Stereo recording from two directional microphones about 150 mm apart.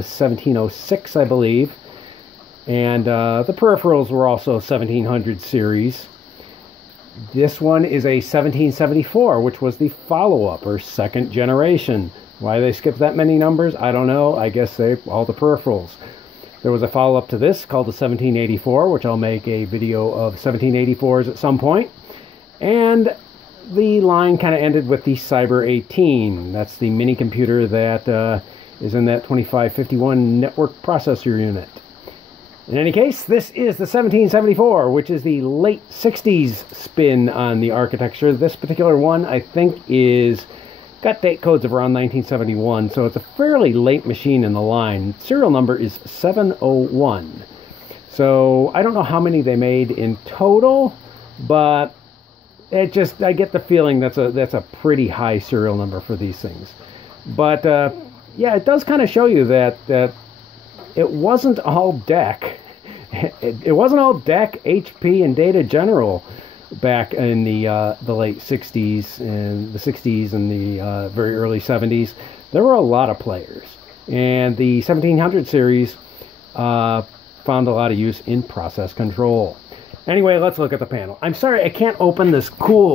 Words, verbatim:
seventeen oh six, I believe. And uh, the peripherals were also seventeen hundred series. This one is a seventeen seventy-four, which was the follow-up, or second generation. Why they skipped that many numbers, I don't know. I guess they all the peripherals. There was a follow-up to this called the seventeen eighty-four, which I'll make a video of seventeen eighty-fours at some point. And the line kind of ended with the Cyber eighteen. That's the mini computer that uh, is in that twenty-five fifty-one network processor unit. In any case, this is the seventeen seventy-four, which is the late sixties spin on the architecture. This particular one, I think, is got date codes of around nineteen seventy-one, so it's a fairly late machine in the line. Serial number is seven oh one. So I don't know how many they made in total, but it just, I get the feeling that's a that's a pretty high serial number for these things. But uh, yeah, it does kind of show you that that it wasn't all D E C. It, it wasn't all D E C, H P, and Data General back in the uh, the late sixties and the sixties and the uh, very early seventies. There were a lot of players, and the seventeen hundred series uh, found a lot of use in process control. Anyway, let's look at the panel. I'm sorry I can't open this cool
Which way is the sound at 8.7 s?
30° right (ahead or behind).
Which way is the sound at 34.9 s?
35° right (ahead or behind).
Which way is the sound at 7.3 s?
30° right (ahead or behind).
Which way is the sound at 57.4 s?
35° right (ahead or behind).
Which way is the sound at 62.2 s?
35° right (ahead or behind).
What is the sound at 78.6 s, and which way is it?
Speech, 25° right (ahead or behind).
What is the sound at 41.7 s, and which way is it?
Speech, 35° right (ahead or behind).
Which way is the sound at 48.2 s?
35° right (ahead or behind).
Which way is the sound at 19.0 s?
35° right (ahead or behind).